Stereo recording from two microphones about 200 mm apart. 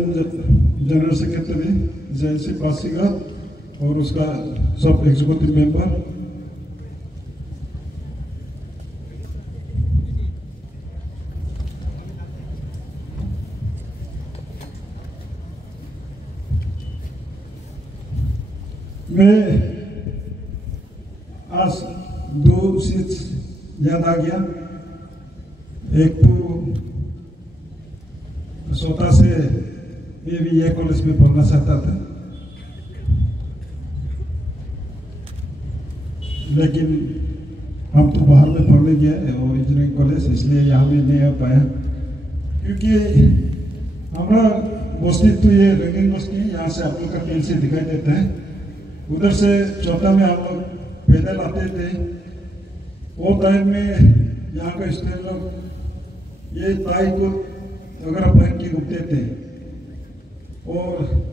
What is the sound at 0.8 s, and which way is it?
A man's voice, 50° left (ahead or behind).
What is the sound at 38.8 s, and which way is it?
A man's voice, 55° left (ahead or behind).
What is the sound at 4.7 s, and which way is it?
A man's voice, 55° left (ahead or behind).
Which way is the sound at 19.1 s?
55° left (ahead or behind).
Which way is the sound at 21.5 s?
50° left (ahead or behind).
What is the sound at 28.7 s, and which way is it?
A man's voice, 55° left (ahead or behind).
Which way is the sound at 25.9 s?
55° left (ahead or behind).